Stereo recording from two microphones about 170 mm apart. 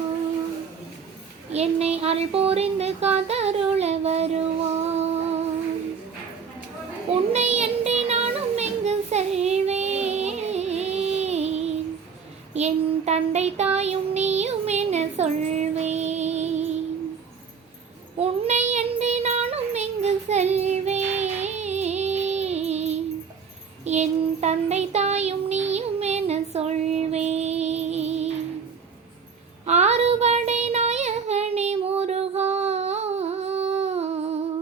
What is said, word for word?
என்னை அருள் புரிந்து காத்தருள வருவான். உன்னை அன்றி நானும் எங்கு செல்வேன், என் தந்தை தாயும் நீயும் என சொல்வேன். உன்னை அன்றி நானும் எங்கு செல்வேன், என் தந்தை தாயும் நீயும் என சொல்வேன். ஆறுபடை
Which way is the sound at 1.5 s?
40° right (ahead or behind).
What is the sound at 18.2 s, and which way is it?
Child singing, 40° right (ahead or behind).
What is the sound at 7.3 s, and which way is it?
Child singing, 40° right (ahead or behind).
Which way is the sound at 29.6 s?
40° right (ahead or behind).